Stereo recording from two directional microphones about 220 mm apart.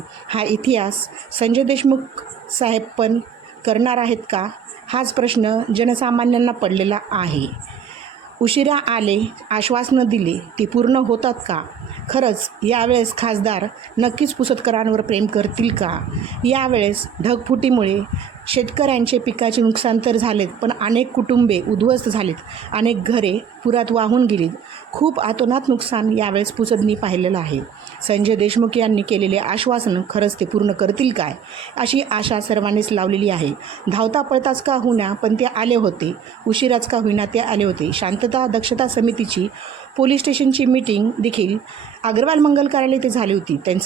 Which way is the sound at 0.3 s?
25° right (ahead or behind).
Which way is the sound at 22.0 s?
25° right (ahead or behind).